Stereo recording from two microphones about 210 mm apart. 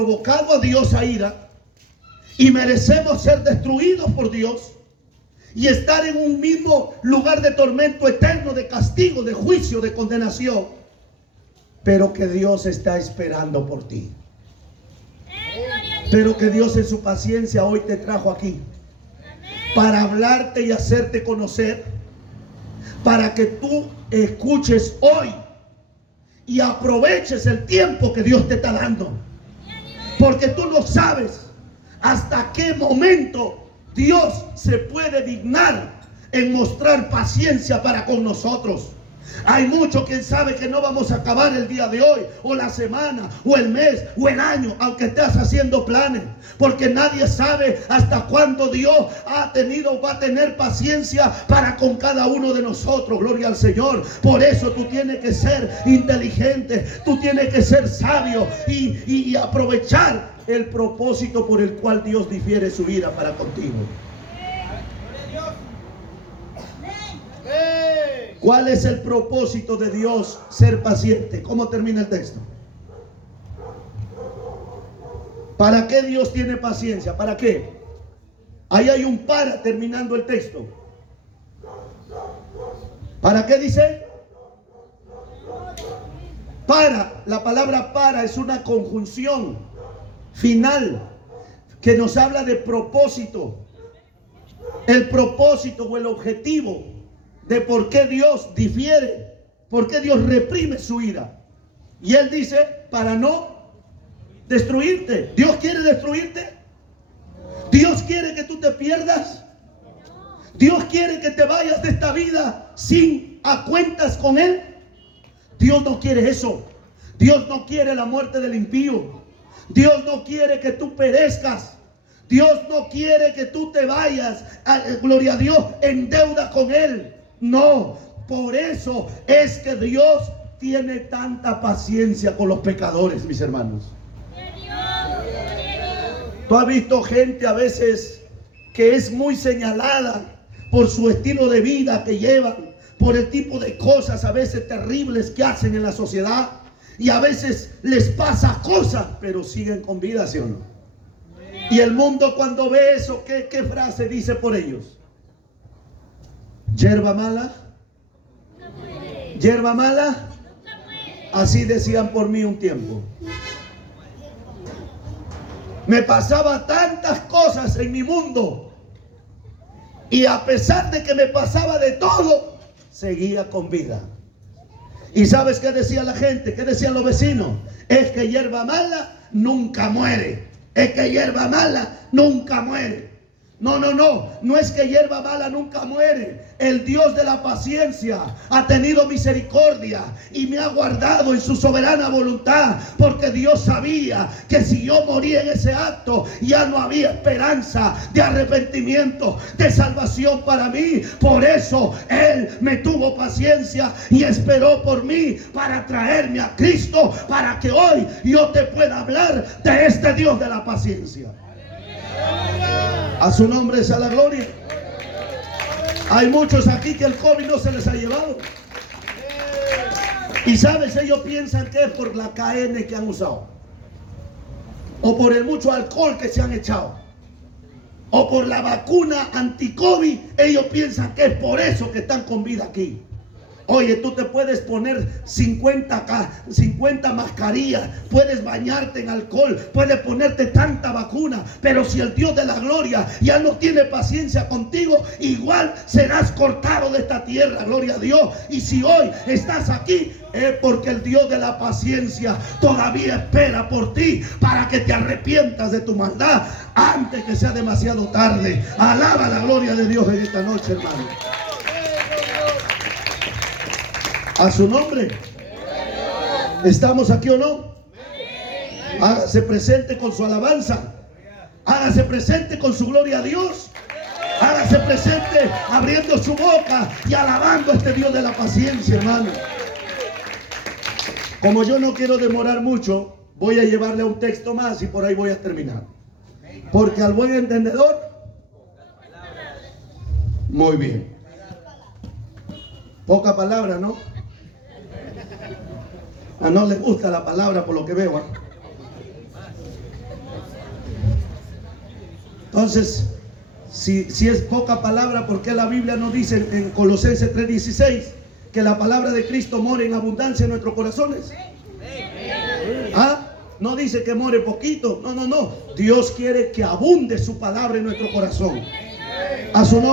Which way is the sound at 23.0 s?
60° right (ahead or behind).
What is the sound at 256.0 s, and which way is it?
Speech, 60° right (ahead or behind).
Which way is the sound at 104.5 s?
60° right (ahead or behind).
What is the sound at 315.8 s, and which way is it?
Speech, 60° right (ahead or behind).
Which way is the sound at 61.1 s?
60° right (ahead or behind).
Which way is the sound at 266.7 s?
60° right (ahead or behind).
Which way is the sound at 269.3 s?
60° right (ahead or behind).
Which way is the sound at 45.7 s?
60° right (ahead or behind).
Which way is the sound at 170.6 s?
60° right (ahead or behind).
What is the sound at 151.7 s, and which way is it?
A man's voice, 60° right (ahead or behind).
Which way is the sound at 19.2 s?
55° left (ahead or behind).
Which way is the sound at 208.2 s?
60° right (ahead or behind).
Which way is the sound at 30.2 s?
60° right (ahead or behind).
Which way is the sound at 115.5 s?
60° right (ahead or behind).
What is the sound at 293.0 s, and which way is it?
A man's voice, 60° right (ahead or behind).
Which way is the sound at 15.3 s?
55° left (ahead or behind).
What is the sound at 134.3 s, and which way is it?
Vehicle, 55° left (ahead or behind).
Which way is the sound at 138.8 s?
60° right (ahead or behind).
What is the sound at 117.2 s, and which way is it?
A man's voice, 60° right (ahead or behind).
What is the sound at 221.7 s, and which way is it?
A man's voice, 60° right (ahead or behind).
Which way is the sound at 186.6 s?
60° right (ahead or behind).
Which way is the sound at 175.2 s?
60° right (ahead or behind).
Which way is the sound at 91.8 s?
60° right (ahead or behind).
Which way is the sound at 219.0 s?
55° left (ahead or behind).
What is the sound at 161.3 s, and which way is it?
Speech, 60° right (ahead or behind).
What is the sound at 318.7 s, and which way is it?
Chatter, 55° left (ahead or behind).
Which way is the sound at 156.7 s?
60° right (ahead or behind).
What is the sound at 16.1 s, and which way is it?
A man's voice, 60° right (ahead or behind).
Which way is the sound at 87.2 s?
60° right (ahead or behind).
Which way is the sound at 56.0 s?
60° right (ahead or behind).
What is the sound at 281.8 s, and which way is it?
A man's voice, 60° right (ahead or behind).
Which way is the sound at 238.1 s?
60° right (ahead or behind).